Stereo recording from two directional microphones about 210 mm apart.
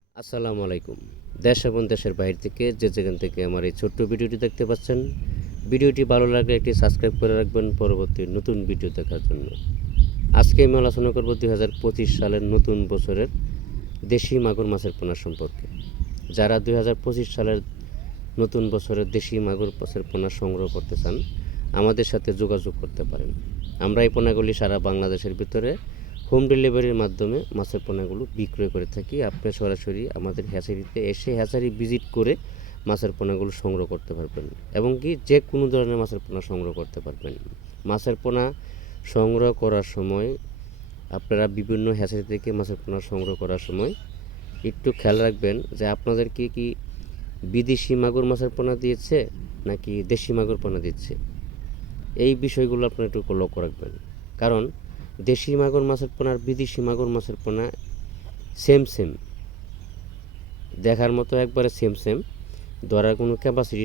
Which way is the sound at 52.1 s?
40° left (ahead or behind).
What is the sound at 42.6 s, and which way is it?
Speech, 35° left (ahead or behind).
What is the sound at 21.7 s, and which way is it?
Speech, 40° left (ahead or behind).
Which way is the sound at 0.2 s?
45° left (ahead or behind).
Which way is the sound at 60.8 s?
40° left (ahead or behind).